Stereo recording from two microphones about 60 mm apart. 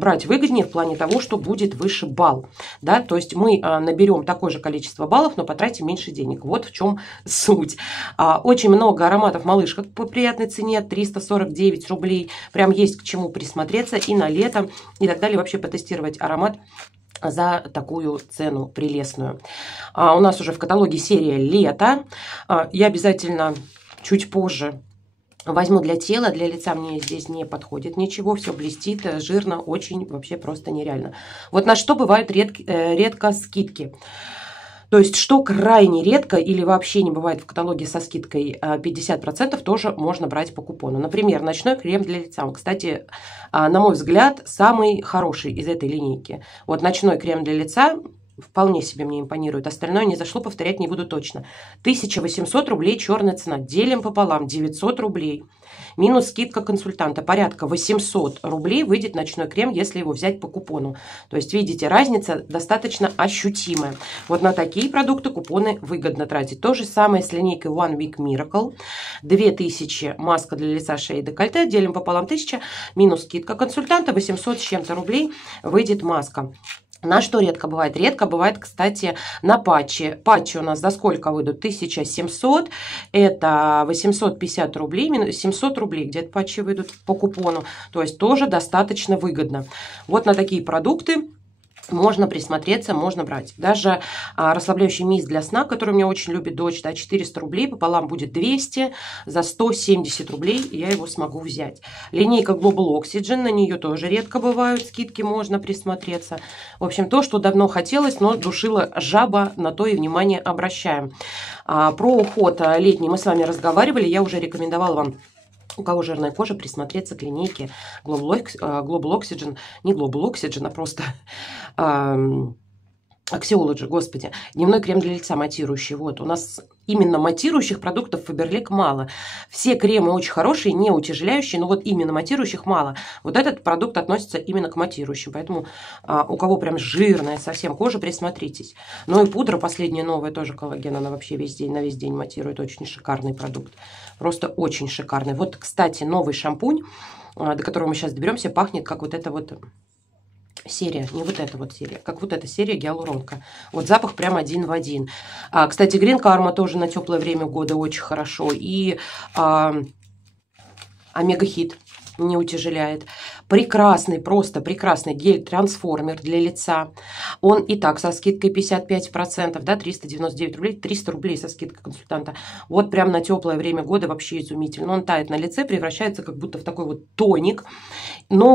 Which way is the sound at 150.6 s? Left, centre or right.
Centre.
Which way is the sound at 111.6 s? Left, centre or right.
Centre.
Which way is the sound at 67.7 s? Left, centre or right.
Centre.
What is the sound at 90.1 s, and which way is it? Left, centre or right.
Speech, right.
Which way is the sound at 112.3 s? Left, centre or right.
Centre.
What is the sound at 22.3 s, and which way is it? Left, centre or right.
Speech, centre.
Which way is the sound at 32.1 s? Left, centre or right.
Centre.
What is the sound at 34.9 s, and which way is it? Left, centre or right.
Speech, centre.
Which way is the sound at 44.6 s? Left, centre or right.
Centre.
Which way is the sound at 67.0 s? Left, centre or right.
Centre.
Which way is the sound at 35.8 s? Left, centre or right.
Centre.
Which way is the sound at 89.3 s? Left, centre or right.
Centre.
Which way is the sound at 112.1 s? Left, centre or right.
Right.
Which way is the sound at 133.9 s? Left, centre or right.
Centre.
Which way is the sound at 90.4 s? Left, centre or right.
Centre.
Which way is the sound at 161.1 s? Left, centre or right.
Centre.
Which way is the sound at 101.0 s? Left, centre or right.
Centre.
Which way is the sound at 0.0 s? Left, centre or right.
Centre.